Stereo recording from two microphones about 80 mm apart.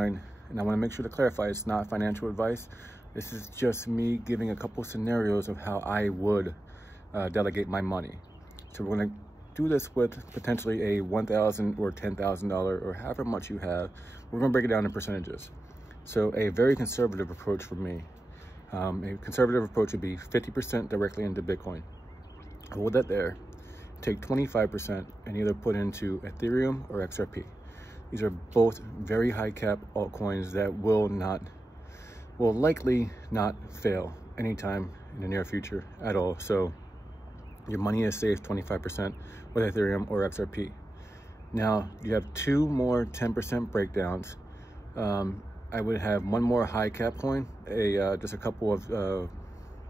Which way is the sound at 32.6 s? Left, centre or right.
Left.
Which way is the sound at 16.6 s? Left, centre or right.
Left.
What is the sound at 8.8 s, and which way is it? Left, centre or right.
Speech, centre.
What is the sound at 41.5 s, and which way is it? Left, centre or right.
Speech, left.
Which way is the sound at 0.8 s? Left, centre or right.
Left.